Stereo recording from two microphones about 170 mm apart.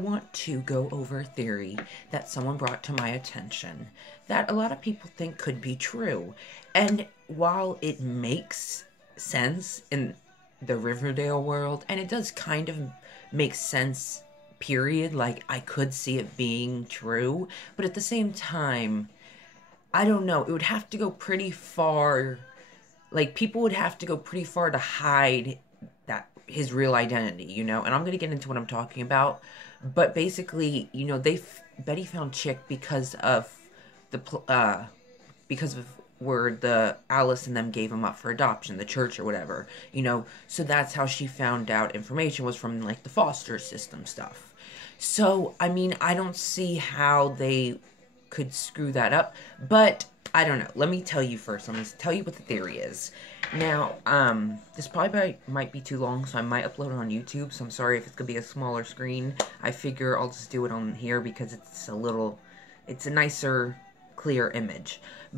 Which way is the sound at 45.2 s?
15° left (ahead or behind).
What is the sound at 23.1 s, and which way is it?
Speech, 15° left (ahead or behind).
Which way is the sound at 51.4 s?
30° left (ahead or behind).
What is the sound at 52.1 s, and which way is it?
Speech, 20° left (ahead or behind).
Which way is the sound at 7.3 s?
25° left (ahead or behind).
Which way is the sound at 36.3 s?
20° left (ahead or behind).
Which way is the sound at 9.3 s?
20° left (ahead or behind).